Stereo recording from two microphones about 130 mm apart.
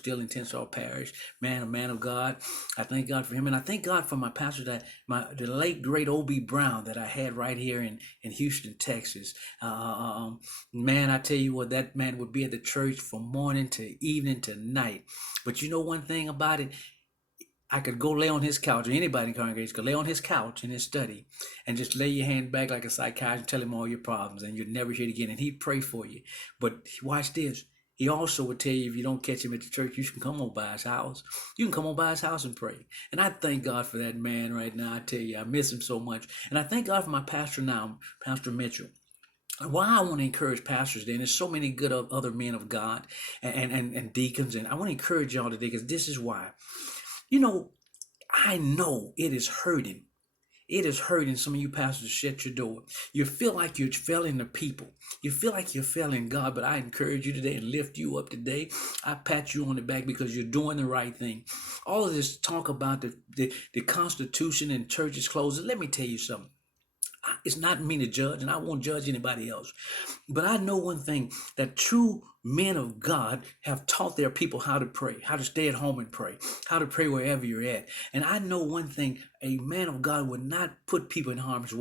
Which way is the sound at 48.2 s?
50° right (ahead or behind).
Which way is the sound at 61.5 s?
50° right (ahead or behind).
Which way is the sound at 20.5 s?
45° right (ahead or behind).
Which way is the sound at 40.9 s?
50° right (ahead or behind).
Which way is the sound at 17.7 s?
45° right (ahead or behind).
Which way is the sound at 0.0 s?
45° right (ahead or behind).